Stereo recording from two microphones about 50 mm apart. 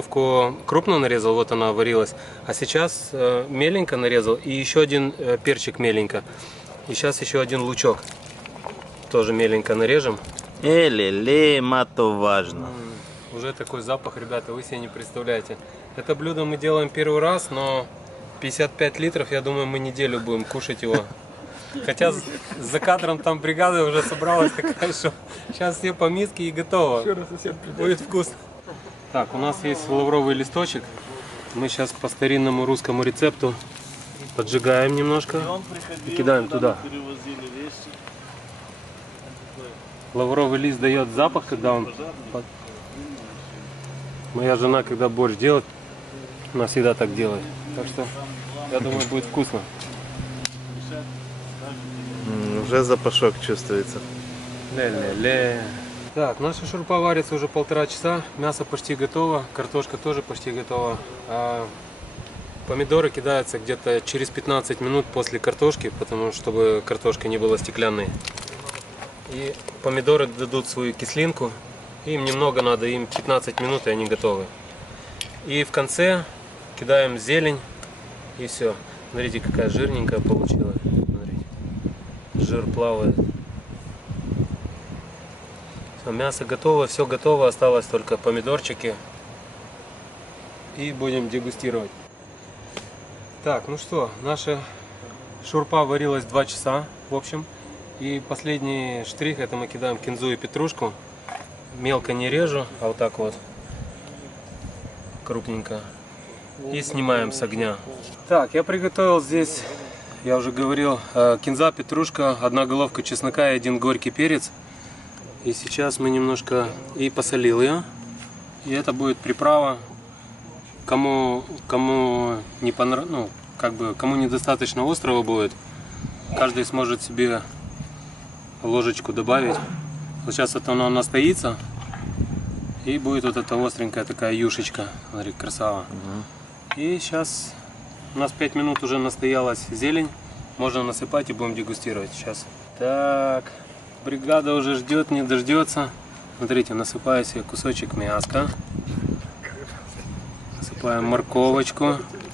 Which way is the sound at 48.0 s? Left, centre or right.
Centre.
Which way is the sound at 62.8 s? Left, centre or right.
Centre.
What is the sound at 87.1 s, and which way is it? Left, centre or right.
Speech, centre.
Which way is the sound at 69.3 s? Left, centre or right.
Centre.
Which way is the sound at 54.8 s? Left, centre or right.
Right.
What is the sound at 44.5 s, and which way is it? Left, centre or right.
Speech, right.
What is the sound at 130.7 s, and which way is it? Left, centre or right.
Speech, centre.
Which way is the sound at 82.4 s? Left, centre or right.
Centre.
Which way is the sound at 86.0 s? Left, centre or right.
Centre.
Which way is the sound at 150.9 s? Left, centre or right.
Centre.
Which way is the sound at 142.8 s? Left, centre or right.
Centre.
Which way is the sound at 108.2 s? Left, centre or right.
Centre.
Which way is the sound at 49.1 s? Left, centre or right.
Right.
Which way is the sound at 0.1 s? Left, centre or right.
Centre.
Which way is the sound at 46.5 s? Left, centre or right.
Right.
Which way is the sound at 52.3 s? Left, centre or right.
Centre.